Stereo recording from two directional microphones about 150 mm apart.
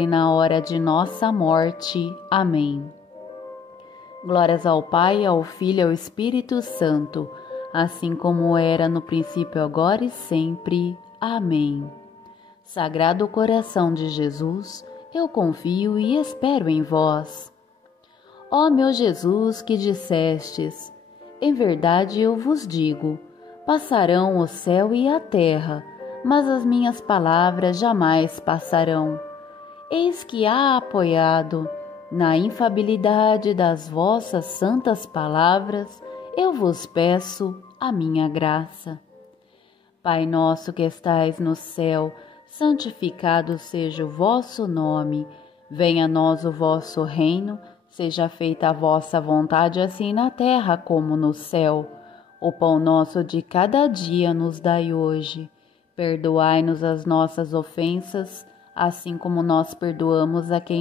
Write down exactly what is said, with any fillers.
e na hora de nossa morte. Amém. Glórias ao Pai, ao Filho e ao Espírito Santo, assim como era no princípio, agora e sempre. Amém. Sagrado coração de Jesus, eu confio e espero em vós. Ó meu Jesus, que dissestes, em verdade eu vos digo, passarão o céu e a terra, mas as minhas palavras jamais passarão. Eis que há apoiado na infalibilidade das vossas santas palavras, eu vos peço a minha graça. Pai nosso que estais no céu, santificado seja o vosso nome. Venha a nós o vosso reino, seja feita a vossa vontade, assim na terra como no céu. O pão nosso de cada dia nos dai hoje. Perdoai-nos as nossas ofensas, assim como nós perdoamos a quem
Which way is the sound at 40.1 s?
35° left (ahead or behind).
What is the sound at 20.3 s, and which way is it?
Speech, 25° left (ahead or behind).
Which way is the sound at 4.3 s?
35° left (ahead or behind).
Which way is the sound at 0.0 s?
35° left (ahead or behind).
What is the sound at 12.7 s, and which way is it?
A woman's voice, 35° left (ahead or behind).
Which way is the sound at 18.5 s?
30° left (ahead or behind).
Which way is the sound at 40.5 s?
30° left (ahead or behind).